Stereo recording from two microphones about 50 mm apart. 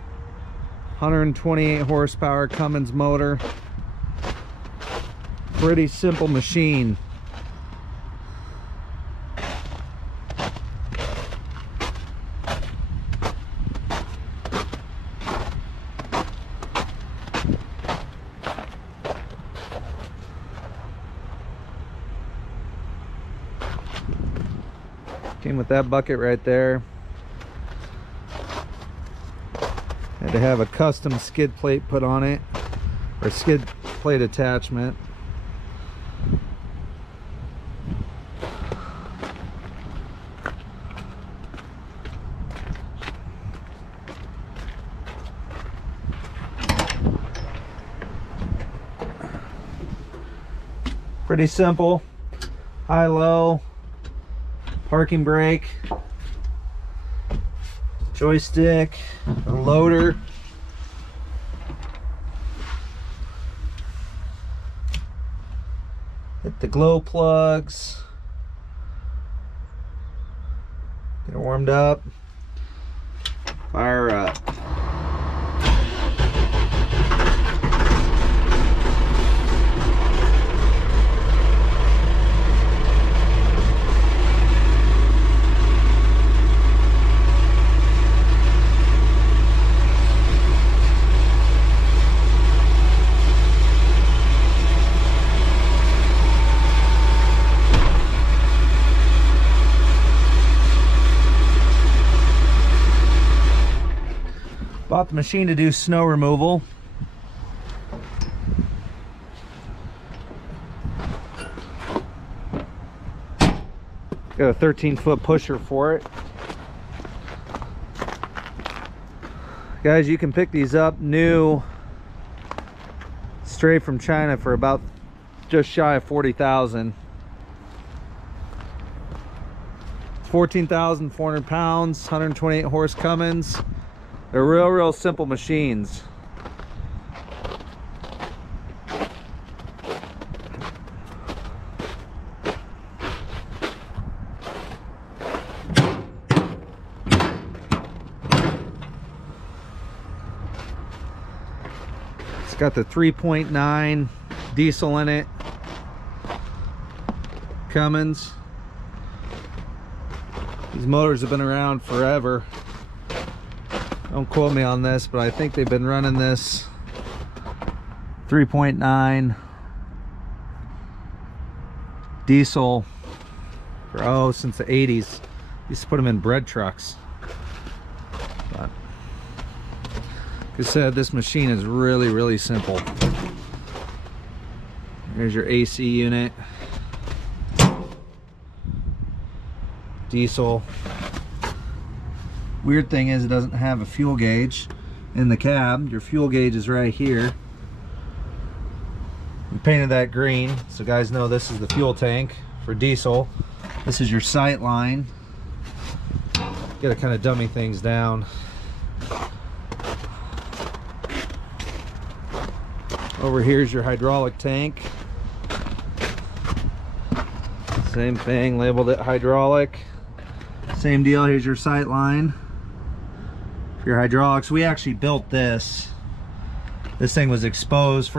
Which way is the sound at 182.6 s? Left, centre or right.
Centre.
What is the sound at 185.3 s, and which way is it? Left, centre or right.
Speech, left.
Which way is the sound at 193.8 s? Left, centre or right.
Centre.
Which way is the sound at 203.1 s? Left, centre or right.
Centre.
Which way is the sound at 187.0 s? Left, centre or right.
Centre.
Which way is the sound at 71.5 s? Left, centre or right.
Left.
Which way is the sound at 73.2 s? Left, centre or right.
Centre.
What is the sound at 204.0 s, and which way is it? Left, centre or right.
Speech, left.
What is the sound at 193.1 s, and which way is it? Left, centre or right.
Speech, left.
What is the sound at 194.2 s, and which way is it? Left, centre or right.
Speech, left.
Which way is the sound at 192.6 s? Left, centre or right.
Left.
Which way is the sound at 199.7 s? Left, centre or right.
Left.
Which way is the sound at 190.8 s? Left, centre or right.
Centre.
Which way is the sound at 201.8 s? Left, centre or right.
Left.